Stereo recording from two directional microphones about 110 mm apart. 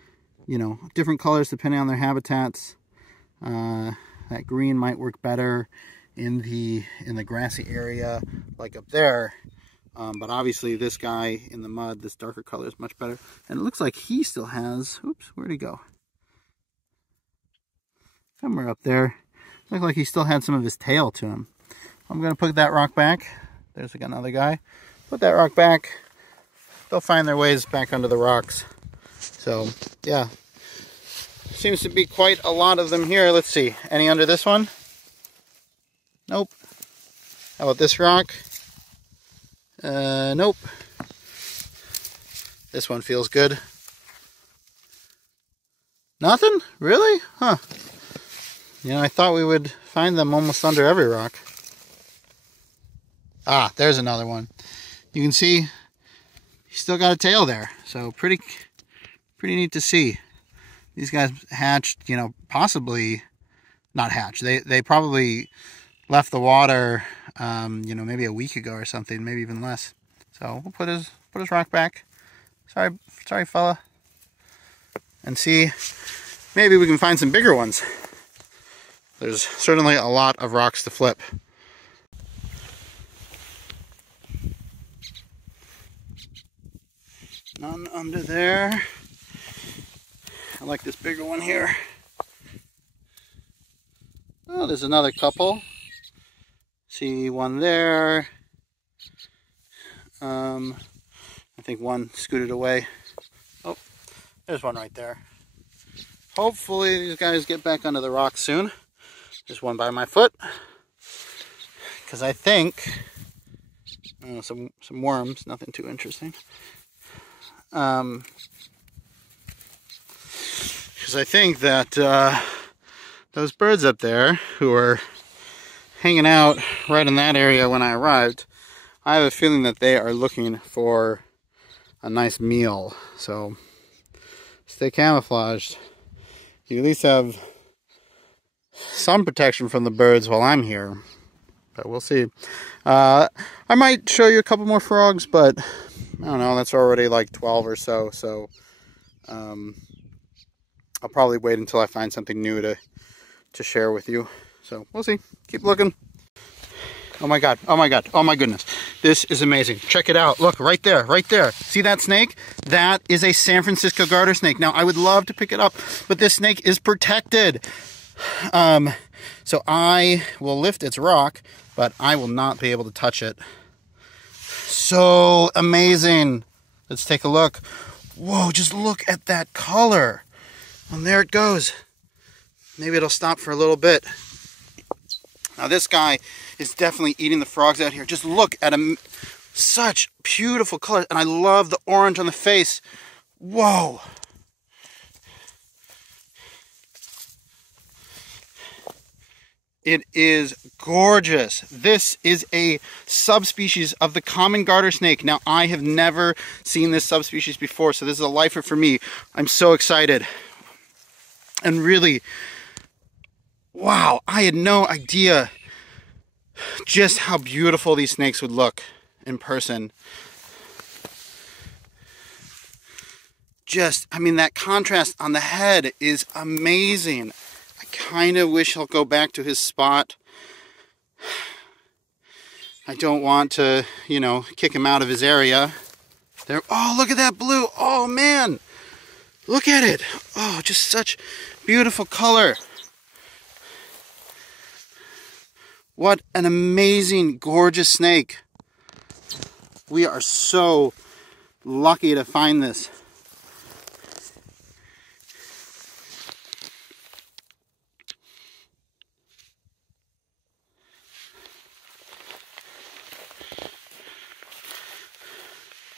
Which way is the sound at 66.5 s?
10° left (ahead or behind).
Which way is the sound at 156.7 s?
15° left (ahead or behind).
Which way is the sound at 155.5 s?
25° left (ahead or behind).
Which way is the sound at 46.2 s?
25° left (ahead or behind).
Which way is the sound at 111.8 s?
5° left (ahead or behind).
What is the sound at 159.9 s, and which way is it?
Speech, 15° left (ahead or behind).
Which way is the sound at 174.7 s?
5° left (ahead or behind).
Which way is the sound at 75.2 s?
15° left (ahead or behind).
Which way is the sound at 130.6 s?
45° left (ahead or behind).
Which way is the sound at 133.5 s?
55° left (ahead or behind).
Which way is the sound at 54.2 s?
10° left (ahead or behind).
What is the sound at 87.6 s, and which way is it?
Speech, centre (ahead or behind).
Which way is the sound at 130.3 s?
30° left (ahead or behind).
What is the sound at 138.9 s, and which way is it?
Speech, 25° left (ahead or behind).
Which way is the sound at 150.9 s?
30° left (ahead or behind).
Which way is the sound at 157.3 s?
20° left (ahead or behind).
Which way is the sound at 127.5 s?
30° left (ahead or behind).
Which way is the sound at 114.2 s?
5° left (ahead or behind).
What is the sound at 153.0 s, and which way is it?
Speech, 30° left (ahead or behind).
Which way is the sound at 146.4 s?
10° left (ahead or behind).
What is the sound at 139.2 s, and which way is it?
Speech, 10° left (ahead or behind).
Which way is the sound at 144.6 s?
35° right (ahead or behind).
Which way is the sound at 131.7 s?
45° left (ahead or behind).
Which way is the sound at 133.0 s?
35° left (ahead or behind).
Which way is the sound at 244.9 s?
5° left (ahead or behind).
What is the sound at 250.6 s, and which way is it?
Speech, 5° right (ahead or behind).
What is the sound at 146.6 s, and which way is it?
Speech, 20° left (ahead or behind).